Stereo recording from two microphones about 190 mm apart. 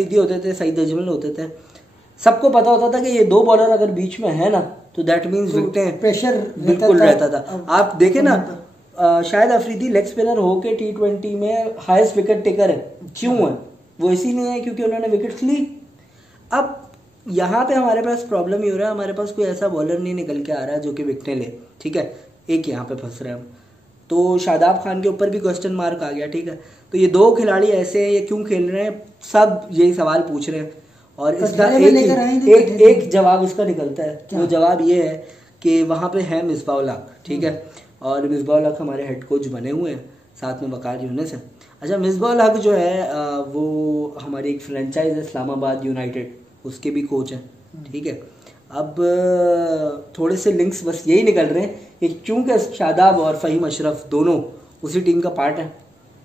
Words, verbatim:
सीधी होते थे, सईद अजमल होते थे। सबको पता होता था कि ये दो बॉलर अगर बीच में है ना तो दैट मीन्स विकेटें प्रेशर बिल्कुल रहता था। आप देखें ना, शाहिद अफरीदी लेग स्पिनर हो के टी ट्वेंटी में हाईएस्ट विकेट टेकर है। क्यों है वो? इसीलिए है क्योंकि उन्होंने विकेट्स ली। अब यहाँ पे हमारे पास प्रॉब्लम ही हो रहा है, हमारे पास कोई ऐसा बॉलर नहीं निकल के आ रहा है जो कि विकेटें ले। ठीक है, एक यहाँ पे फंस रहे हैं हम। तो शादाब खान के ऊपर भी क्वेश्चन मार्क आ गया। ठीक है, तो ये दो खिलाड़ी ऐसे हैं, ये क्यों खेल रहे हैं, सब यही सवाल पूछ रहे हैं और इसका एक एक, एक जवाब इसका निकलता है। वो जवाब ये है कि वहाँ पे है मिसबाह-उल हक। ठीक है, और मिसबाह-उल हक हमारे हेड कोच बने हुए हैं, साथ में वकार यूनिस है। अच्छा, मिसबाह-उल हक जो है वो हमारी एक फ्रेंचाइज है इस्लामाबाद यूनाइटेड, उसके भी कोच हैं। ठीक है, अब थोड़े से लिंक्स बस यही निकल रहे हैं कि क्योंकि शादाब और फ़हीम अशरफ दोनों उसी टीम का पार्ट है।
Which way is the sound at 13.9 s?
Centre (ahead or behind).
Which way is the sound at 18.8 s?
Centre (ahead or behind).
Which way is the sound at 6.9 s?
Centre (ahead or behind).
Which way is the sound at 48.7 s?
Centre (ahead or behind).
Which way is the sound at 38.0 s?
Centre (ahead or behind).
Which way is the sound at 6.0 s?
15° left (ahead or behind).